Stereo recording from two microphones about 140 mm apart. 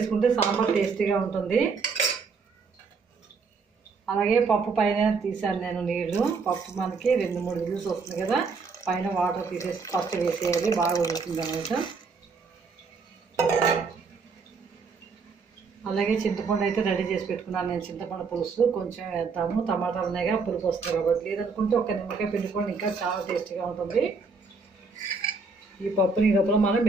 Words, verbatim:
వేసుకుంటే సాంబార్ టేస్టీగా ఉంటుంది. అలాగే పప్పు పైన తీసాను నేను నీళ్ళు. పప్పు మనకి రెండు మూడు విజిల్స్ వస్తుంది కదా, పైన వాటర్ తీసేసి పచ్చ వేసేయాలి, బాగా ఉడుతుంది అన్నమాట. అలాగే చింతపండు అయితే రెడీ చేసి పెట్టుకున్నాను నేను. చింతపండు పులుసు కొంచెం వేద్దాము, టమాటాలు ఉన్నాయిగా పులుపు వస్తుంది కాబట్టి. లేదనుకుంటే ఒక నిమ్మకాయ పిండుకోండి, ఇంకా చాలా టేస్టీగా ఉంటుంది. ఈ పప్పుని లోపల మనం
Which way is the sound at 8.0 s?
20° left (ahead or behind).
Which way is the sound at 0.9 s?
5° left (ahead or behind).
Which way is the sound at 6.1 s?
15° left (ahead or behind).